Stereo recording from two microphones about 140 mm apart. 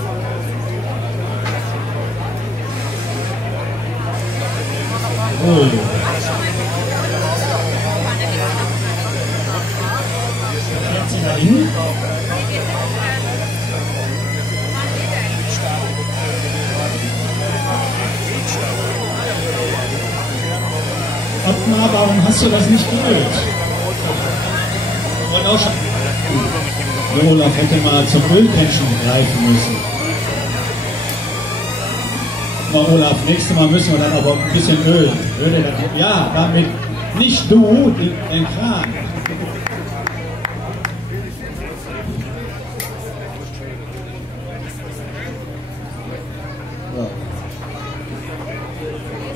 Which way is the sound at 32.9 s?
25° left (ahead or behind).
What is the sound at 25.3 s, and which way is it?
Music, 25° left (ahead or behind).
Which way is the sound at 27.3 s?
25° left (ahead or behind).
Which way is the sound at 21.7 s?
25° left (ahead or behind).